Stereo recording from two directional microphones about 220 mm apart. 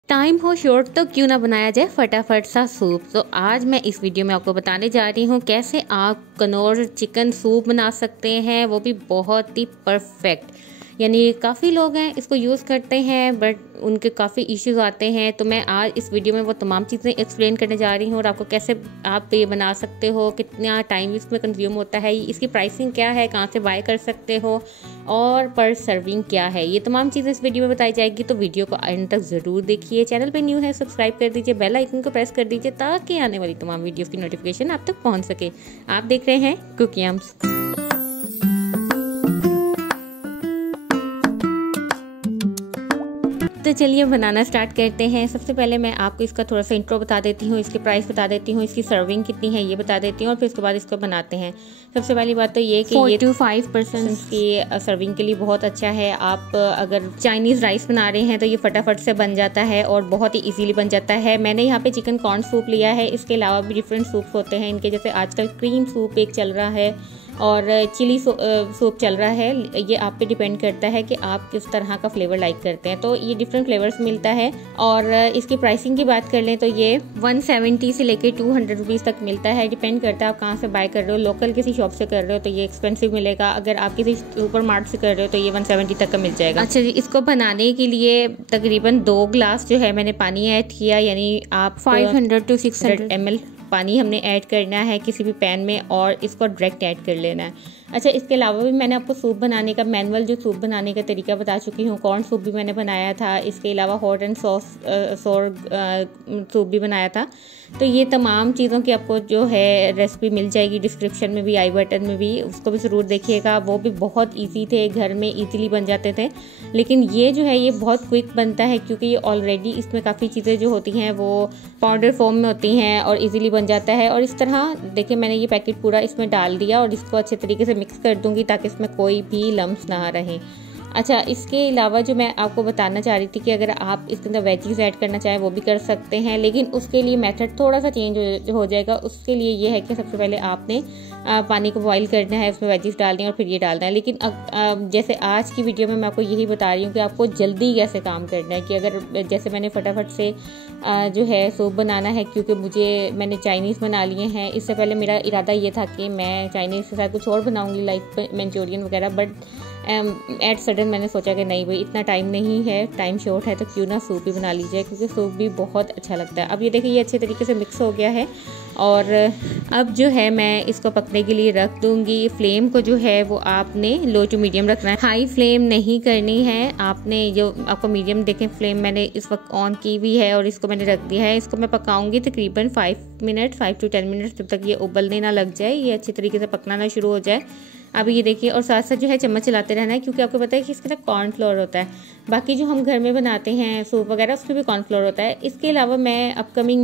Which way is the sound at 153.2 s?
25° right (ahead or behind).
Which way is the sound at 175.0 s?
40° right (ahead or behind).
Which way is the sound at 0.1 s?
45° right (ahead or behind).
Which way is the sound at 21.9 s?
35° right (ahead or behind).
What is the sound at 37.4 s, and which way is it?
Music, centre (ahead or behind).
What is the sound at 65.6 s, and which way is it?
A woman's voice, 30° right (ahead or behind).